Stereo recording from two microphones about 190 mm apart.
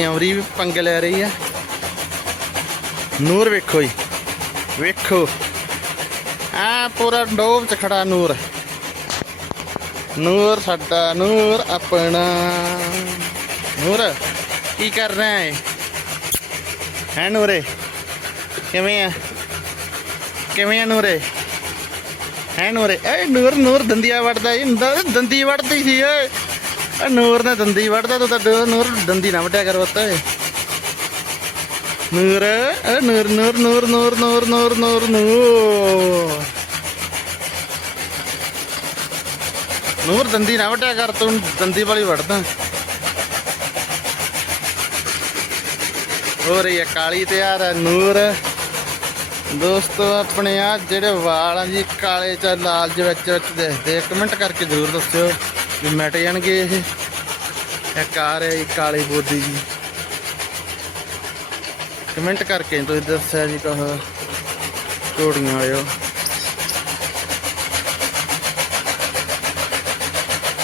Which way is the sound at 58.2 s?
5° right (ahead or behind).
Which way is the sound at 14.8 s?
Centre (ahead or behind).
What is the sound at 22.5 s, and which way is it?
Speech, 5° right (ahead or behind).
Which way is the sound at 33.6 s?
20° left (ahead or behind).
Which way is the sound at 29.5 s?
5° right (ahead or behind).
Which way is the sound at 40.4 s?
Centre (ahead or behind).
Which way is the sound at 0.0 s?
Centre (ahead or behind).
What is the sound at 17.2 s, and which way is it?
Speech, 10° right (ahead or behind).